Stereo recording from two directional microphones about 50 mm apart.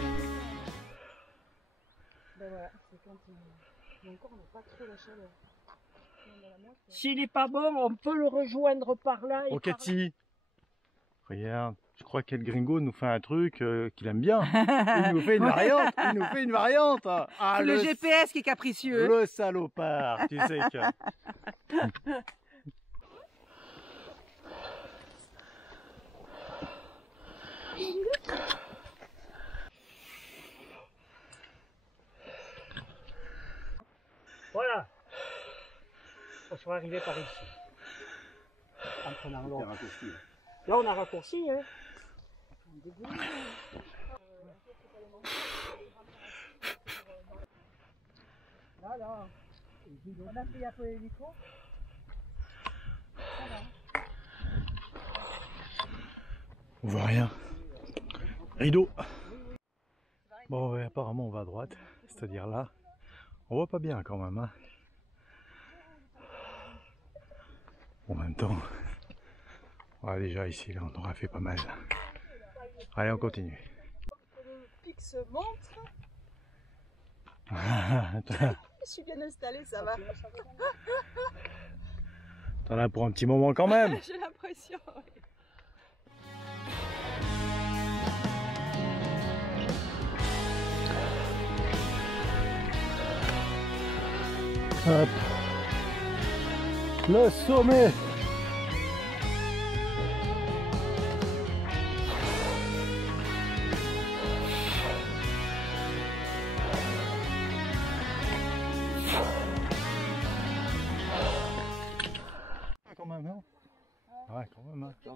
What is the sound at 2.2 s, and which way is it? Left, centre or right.
Horse, centre.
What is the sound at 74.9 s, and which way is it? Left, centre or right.
Speech, left.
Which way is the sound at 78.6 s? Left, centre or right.
Left.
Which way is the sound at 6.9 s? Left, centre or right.
Right.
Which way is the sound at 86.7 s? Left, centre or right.
Centre.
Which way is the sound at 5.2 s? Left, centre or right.
Right.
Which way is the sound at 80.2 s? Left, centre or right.
Left.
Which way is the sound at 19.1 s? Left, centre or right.
Centre.